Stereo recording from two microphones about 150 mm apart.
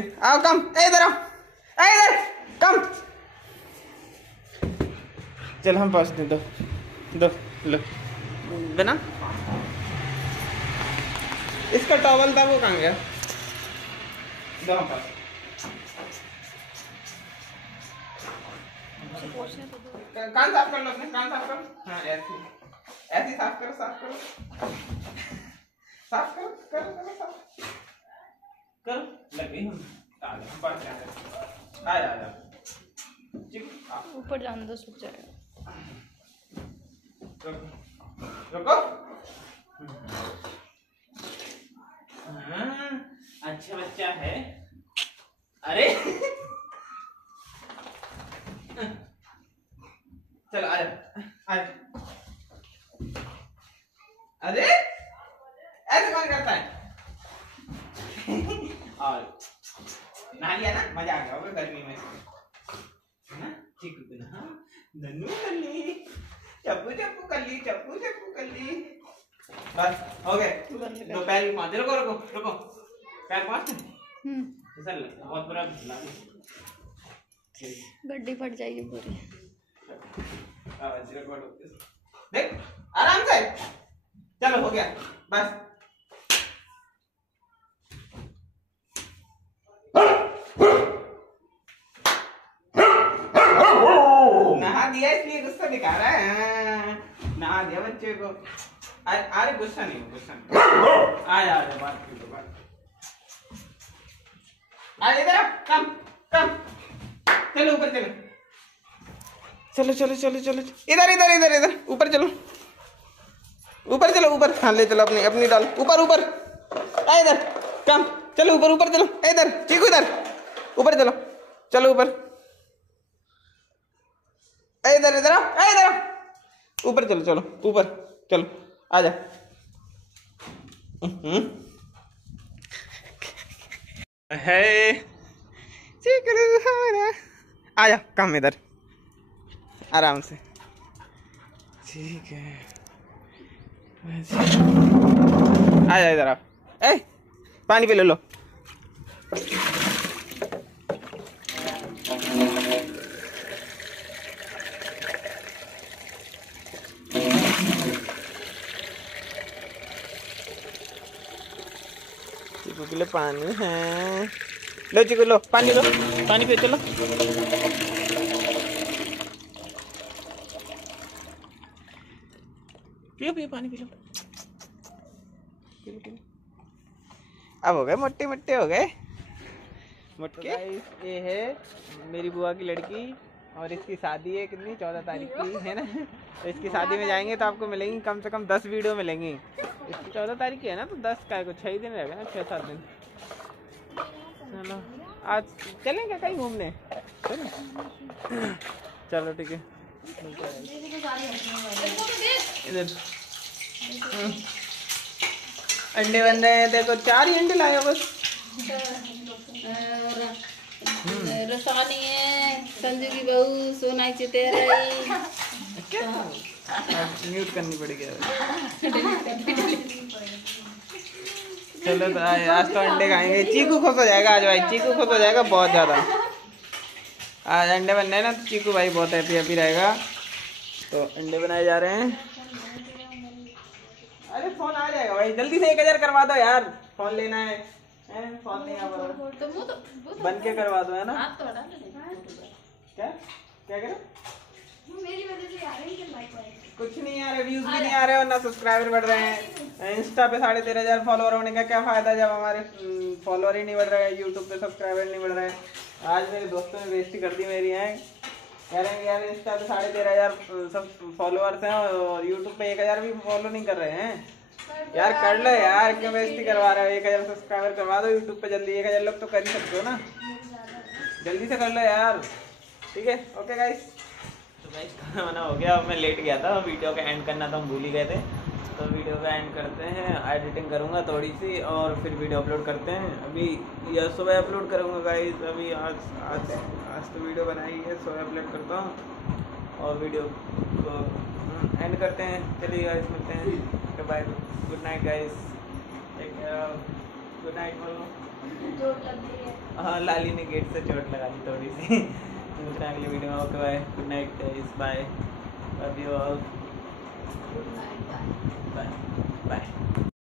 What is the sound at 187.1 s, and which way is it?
Speech, centre (ahead or behind).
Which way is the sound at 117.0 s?
50° left (ahead or behind).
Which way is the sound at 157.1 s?
10° right (ahead or behind).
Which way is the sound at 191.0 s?
5° left (ahead or behind).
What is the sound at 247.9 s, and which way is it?
A man's voice, 10° left (ahead or behind).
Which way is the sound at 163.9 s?
10° right (ahead or behind).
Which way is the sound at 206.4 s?
15° left (ahead or behind).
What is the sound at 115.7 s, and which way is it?
A woman's voice, 30° left (ahead or behind).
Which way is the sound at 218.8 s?
70° left (ahead or behind).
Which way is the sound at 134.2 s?
Centre (ahead or behind).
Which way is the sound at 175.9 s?
Centre (ahead or behind).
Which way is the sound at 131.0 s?
40° left (ahead or behind).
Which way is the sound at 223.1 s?
15° right (ahead or behind).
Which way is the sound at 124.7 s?
25° left (ahead or behind).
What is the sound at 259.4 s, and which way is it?
A man's voice, 25° left (ahead or behind).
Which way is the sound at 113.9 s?
15° left (ahead or behind).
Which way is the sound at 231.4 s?
15° right (ahead or behind).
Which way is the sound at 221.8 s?
Centre (ahead or behind).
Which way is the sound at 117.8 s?
50° left (ahead or behind).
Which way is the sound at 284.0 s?
25° left (ahead or behind).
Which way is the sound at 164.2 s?
Centre (ahead or behind).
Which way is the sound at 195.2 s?
10° left (ahead or behind).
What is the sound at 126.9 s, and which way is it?
A man's voice, 50° left (ahead or behind).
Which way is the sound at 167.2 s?
20° left (ahead or behind).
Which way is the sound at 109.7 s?
10° left (ahead or behind).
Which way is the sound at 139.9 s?
20° left (ahead or behind).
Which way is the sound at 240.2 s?
15° left (ahead or behind).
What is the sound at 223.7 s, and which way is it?
Speech, 25° left (ahead or behind).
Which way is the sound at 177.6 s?
Centre (ahead or behind).